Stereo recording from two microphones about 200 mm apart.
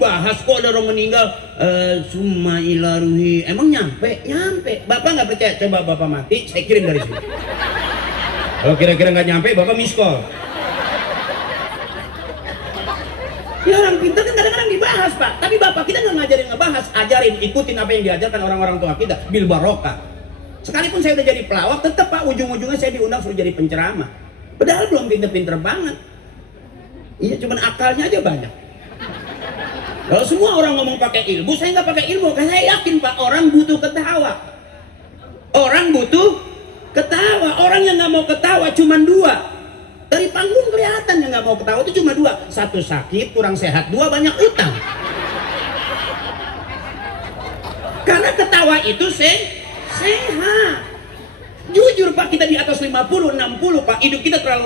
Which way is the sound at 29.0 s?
45° left (ahead or behind).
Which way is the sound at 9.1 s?
55° right (ahead or behind).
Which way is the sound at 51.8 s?
55° right (ahead or behind).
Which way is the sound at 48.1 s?
55° right (ahead or behind).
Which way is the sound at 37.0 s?
55° right (ahead or behind).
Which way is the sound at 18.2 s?
55° right (ahead or behind).